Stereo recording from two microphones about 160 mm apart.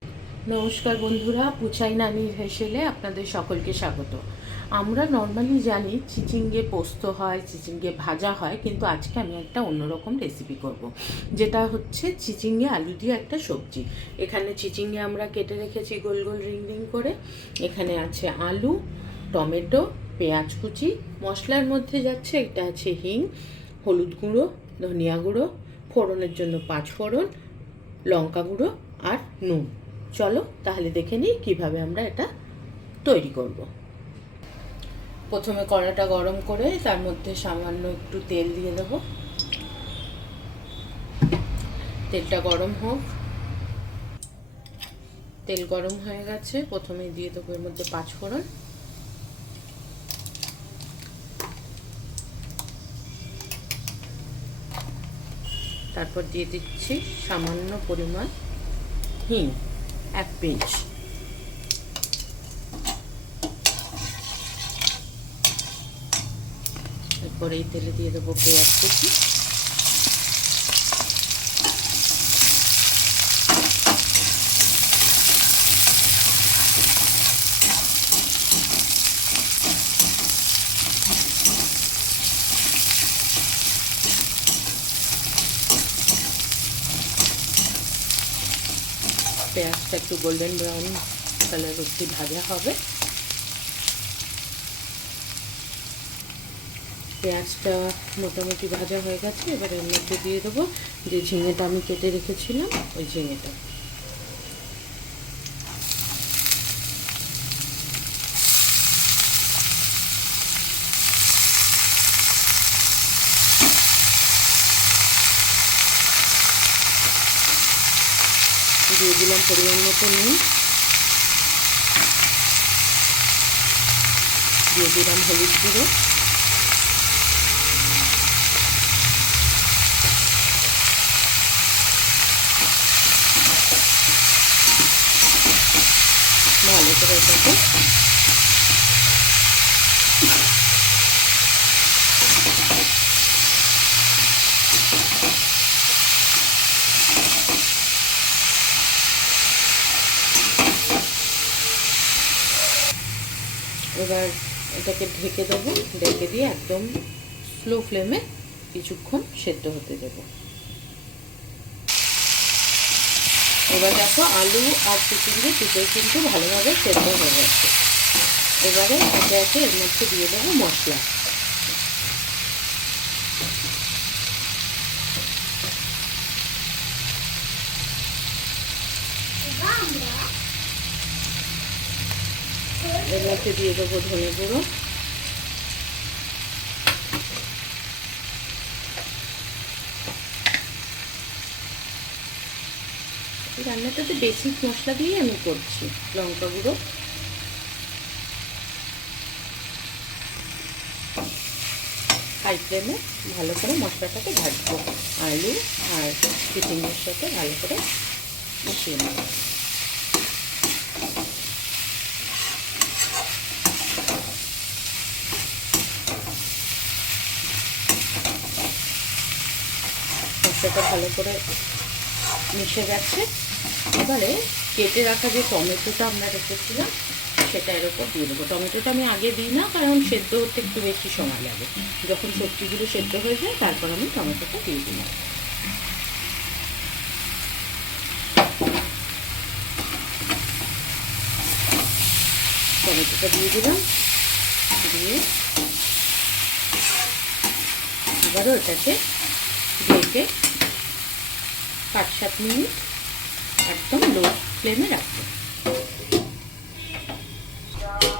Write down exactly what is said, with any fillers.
নমস্কার বন্ধুরা, পুচাই নানির হেসেলে আপনাদের সকলকে স্বাগত। আমরা নর্মালি জানি চিচিঙ্গে পোস্ত হয়, চিচিঙ্গে ভাজা হয়, কিন্তু আজকে আমি একটা অন্যরকম রেসিপি করব, যেটা হচ্ছে চিচিঙ্গে আলু দিয়ে একটা সবজি। এখানে চিচিঙ্গে আমরা কেটে রেখেছি গোল গোল রিং রিং করে। এখানে আছে আলু, টমেটো, পেঁয়াজ কুচি। মশলার মধ্যে যাচ্ছে এটা আছে হিং, হলুদ গুঁড়ো, ধনিয়া গুঁড়ো, ফোড়নের জন্য পাঁচ ফোড়ন, লঙ্কা গুঁড়ো আর নুন। চলো তাহলে দেখে নিই কীভাবে আমরা এটা তৈরি করব। প্রথমে কড়াটা গরম করে তার মধ্যে সামান্য একটু তেল দিয়ে দেব। তেলটা গরম হোক। তেল গরম হয়ে গেছে, প্রথমে দিয়ে দেবো এর মধ্যে পাঁচ ফোড়ন। তারপর দিয়ে দিচ্ছি সামান্য পরিমাণ হিং, এক পিঞ্চ। এরপর এই তেলে দিয়ে দেবো পেঁয়াজ কুচি, পেঁয়াজটা একটু গোল্ডেন ব্রাউন কালার অবধি ভাজা হবে। পেঁয়াজটা মোটামুটি ভাজা হয়ে গেছে। এবার এর মধ্যে দিয়ে দেবো যে ঝিঙেটা আমি কেটে রেখেছিলাম, ওই ঝিঙেটা। দিয়ে দিলাম পরিমাণ মতো নুন, দিয়ে দিলাম হলুদ গুঁড়ো, ভালো করে এটাকে এবার এটাকে ঢেকে দেবো। ঢেকে দিয়ে একদম স্লো ফ্লেমে কিছুক্ষণ সেদ্ধ হতে দেব। এবার দেখো আলু আর চিচিঙ্গে দুটোই কিন্তু ভালোভাবে সেদ্ধ হয়ে গেছে। এবারে একে একে এর মধ্যে দিয়ে দেবো মশলা। এর মধ্যে দিয়ে দেবো ধনে গুঁড়ো, রান্নাটাতে বেসিক মশলা দিয়ে আমি করছি। লঙ্কা গুঁড়ো, হাই ফ্লেমে ভালো করে মশলাটাকে ভাজবো। আলু আর চিচিঙ্গের সাথে ভালো করে মিশিয়ে নেব। মশলাটা ভালো করে মিশে গেছে। এবারে কেটে রাখা যে টমেটোটা আমরা রেখেছিলাম সেটা এর উপর দিয়ে দেবো। টমেটোটা আমি আগে দিই না, কারণ সেদ্ধ হতে একটু বেশি সময় লাগে। যখন সবজিগুলো সেদ্ধ হয়ে যায় তারপর আমি টমেটোটা দিয়ে দিলাম। টমেটোটা দিয়ে দিলাম, দিয়ে আবারও এটাকে ঢেকে পাঁচ সাত মিনিট একদম লো ফ্লেমে রাখবো।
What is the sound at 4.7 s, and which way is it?
A woman's voice, 20° right (ahead or behind).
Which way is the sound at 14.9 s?
5° right (ahead or behind).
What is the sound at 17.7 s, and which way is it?
A woman's voice, 35° right (ahead or behind).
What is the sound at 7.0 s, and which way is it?
A woman's voice, 15° right (ahead or behind).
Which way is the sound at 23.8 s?
35° right (ahead or behind).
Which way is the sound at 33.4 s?
15° right (ahead or behind).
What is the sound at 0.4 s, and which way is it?
A woman's voice, 40° right (ahead or behind).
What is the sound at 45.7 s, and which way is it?
A woman's voice, 25° right (ahead or behind).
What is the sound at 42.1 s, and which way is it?
A woman's voice, 30° right (ahead or behind).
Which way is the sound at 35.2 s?
30° right (ahead or behind).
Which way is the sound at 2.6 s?
5° right (ahead or behind).